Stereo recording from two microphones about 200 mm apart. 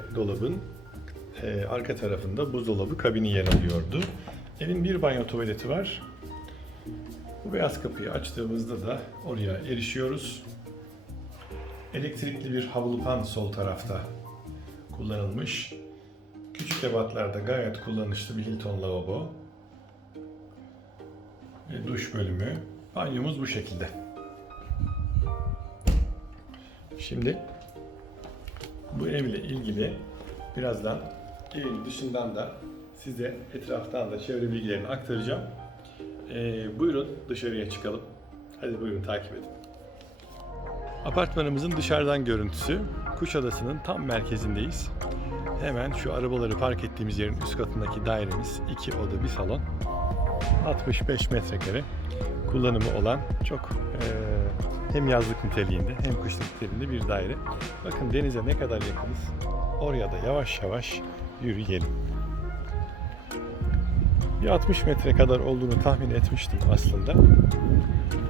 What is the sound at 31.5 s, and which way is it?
Speech, 65° left (ahead or behind).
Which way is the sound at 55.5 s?
5° left (ahead or behind).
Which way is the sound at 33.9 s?
Centre (ahead or behind).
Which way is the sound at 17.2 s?
10° right (ahead or behind).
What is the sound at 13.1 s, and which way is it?
Speech, 15° right (ahead or behind).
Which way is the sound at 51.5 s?
5° right (ahead or behind).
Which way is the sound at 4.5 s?
10° right (ahead or behind).